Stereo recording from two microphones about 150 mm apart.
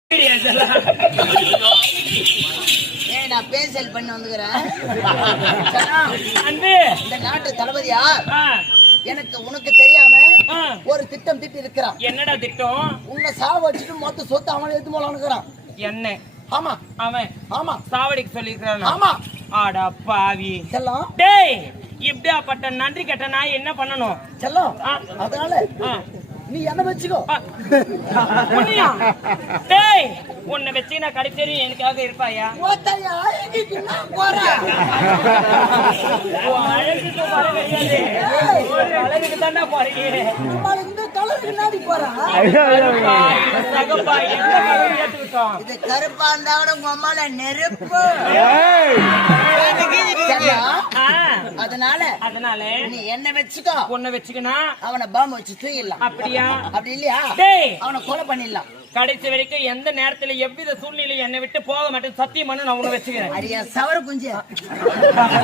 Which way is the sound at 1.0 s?
25° right (ahead or behind).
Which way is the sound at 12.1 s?
40° right (ahead or behind).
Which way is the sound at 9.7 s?
5° right (ahead or behind).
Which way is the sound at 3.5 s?
Centre (ahead or behind).